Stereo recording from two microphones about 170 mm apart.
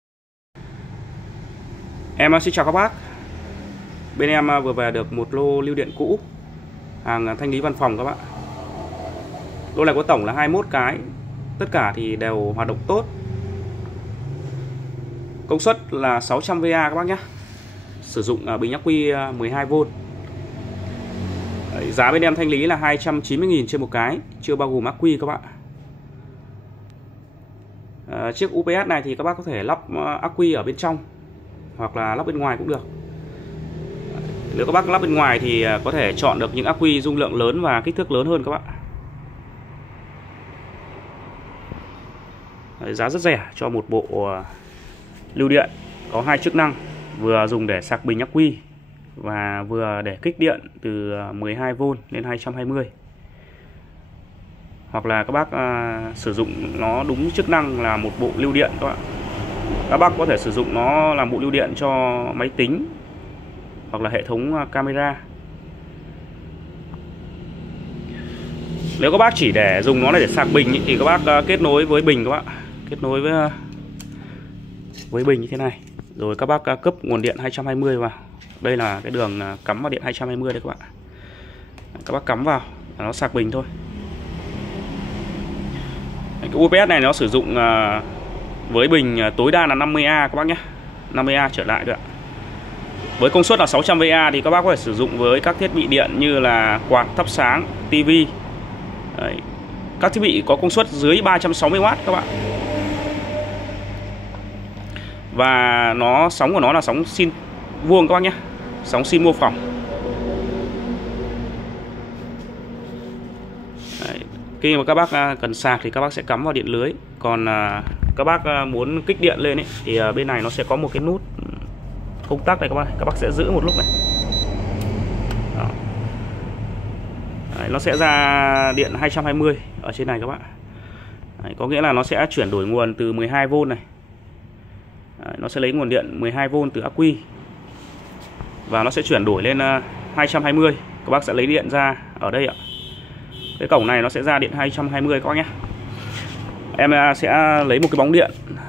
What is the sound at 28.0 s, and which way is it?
Speech, 10° left (ahead or behind).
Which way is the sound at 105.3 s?
Centre (ahead or behind).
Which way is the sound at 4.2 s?
10° left (ahead or behind).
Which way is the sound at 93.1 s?
Centre (ahead or behind).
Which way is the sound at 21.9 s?
5° left (ahead or behind).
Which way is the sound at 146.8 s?
Centre (ahead or behind).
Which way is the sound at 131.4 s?
5° right (ahead or behind).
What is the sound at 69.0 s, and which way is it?
Speech, 5° right (ahead or behind).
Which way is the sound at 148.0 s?
25° right (ahead or behind).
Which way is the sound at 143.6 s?
5° right (ahead or behind).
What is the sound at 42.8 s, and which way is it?
Speech, 5° right (ahead or behind).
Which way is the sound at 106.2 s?
Centre (ahead or behind).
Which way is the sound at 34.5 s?
10° left (ahead or behind).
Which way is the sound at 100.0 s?
Centre (ahead or behind).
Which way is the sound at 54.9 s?
10° right (ahead or behind).